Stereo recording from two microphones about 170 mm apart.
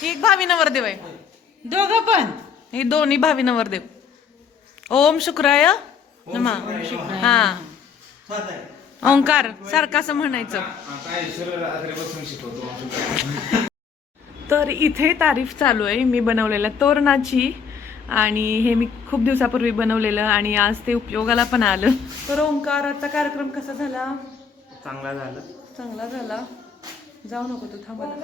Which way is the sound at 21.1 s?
Centre (ahead or behind).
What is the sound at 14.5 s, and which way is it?
Speech, 15° right (ahead or behind).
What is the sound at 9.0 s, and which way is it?
A man's voice, 10° right (ahead or behind).